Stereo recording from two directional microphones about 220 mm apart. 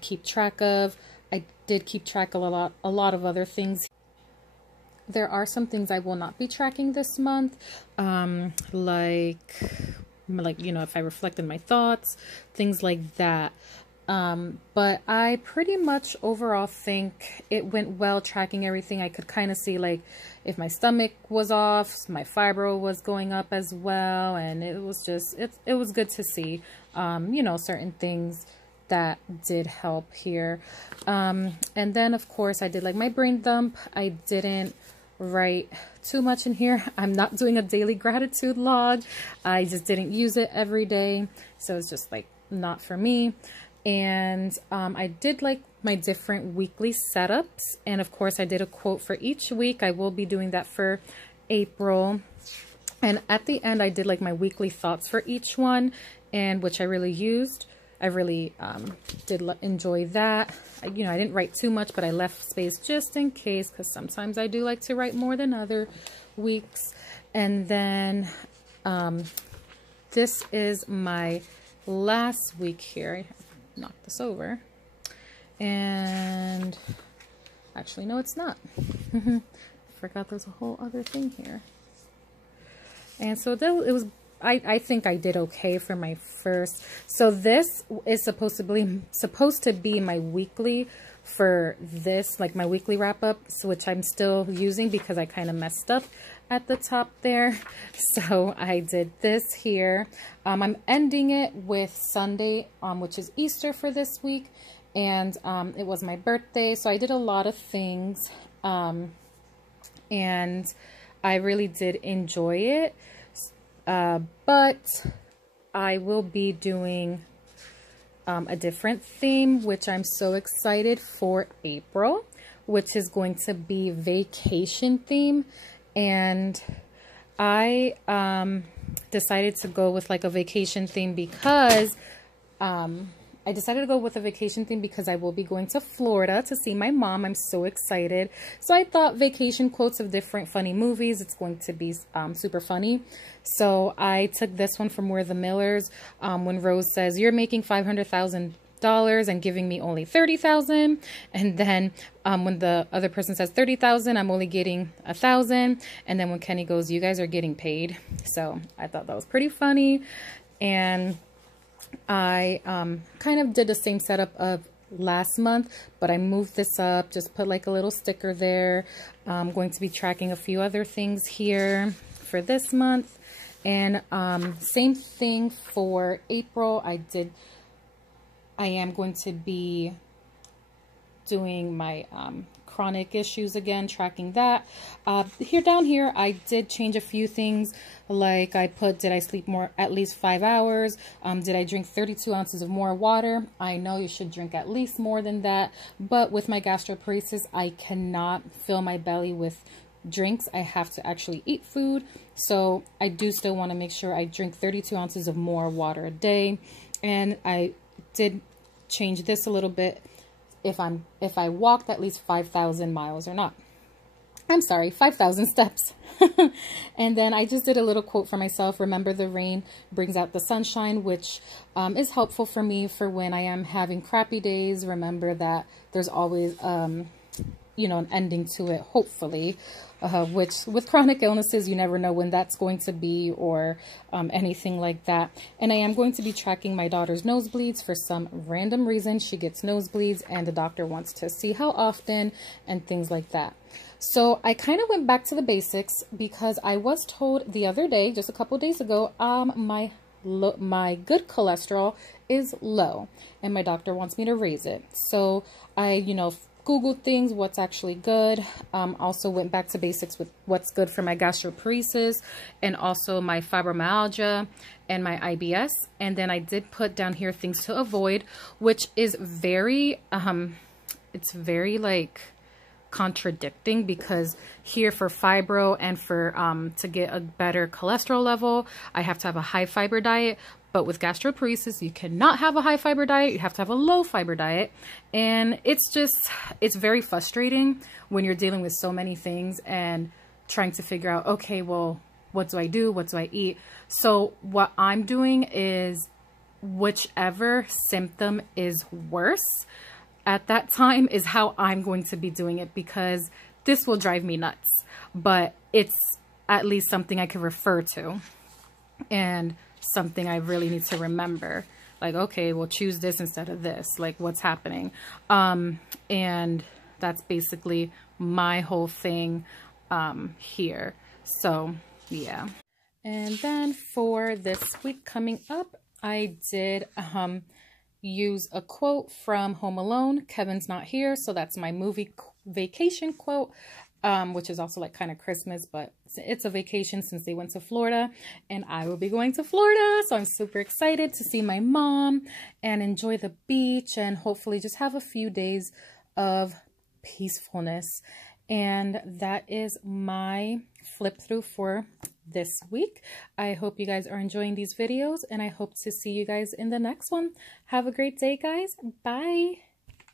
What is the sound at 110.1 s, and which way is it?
Speech, 10° left (ahead or behind).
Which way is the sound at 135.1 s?
15° left (ahead or behind).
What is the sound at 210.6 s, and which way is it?
A woman's voice, 20° left (ahead or behind).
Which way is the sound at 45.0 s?
10° left (ahead or behind).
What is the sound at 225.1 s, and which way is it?
A woman's voice, 20° left (ahead or behind).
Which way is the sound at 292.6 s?
10° left (ahead or behind).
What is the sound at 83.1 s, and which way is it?
A woman's voice, 10° left (ahead or behind).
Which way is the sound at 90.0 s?
10° left (ahead or behind).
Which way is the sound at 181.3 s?
30° left (ahead or behind).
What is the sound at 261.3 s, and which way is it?
A woman's voice, 25° left (ahead or behind).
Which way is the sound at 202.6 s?
25° left (ahead or behind).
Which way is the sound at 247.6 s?
20° left (ahead or behind).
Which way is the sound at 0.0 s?
25° left (ahead or behind).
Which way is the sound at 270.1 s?
5° left (ahead or behind).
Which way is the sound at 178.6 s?
25° left (ahead or behind).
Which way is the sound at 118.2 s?
10° left (ahead or behind).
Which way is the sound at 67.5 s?
10° left (ahead or behind).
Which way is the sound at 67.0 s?
10° left (ahead or behind).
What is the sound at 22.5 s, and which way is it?
A woman's voice, 10° left (ahead or behind).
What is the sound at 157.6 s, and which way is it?
A woman's voice, centre (ahead or behind).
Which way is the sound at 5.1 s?
15° left (ahead or behind).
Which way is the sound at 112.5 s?
10° left (ahead or behind).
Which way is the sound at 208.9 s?
30° left (ahead or behind).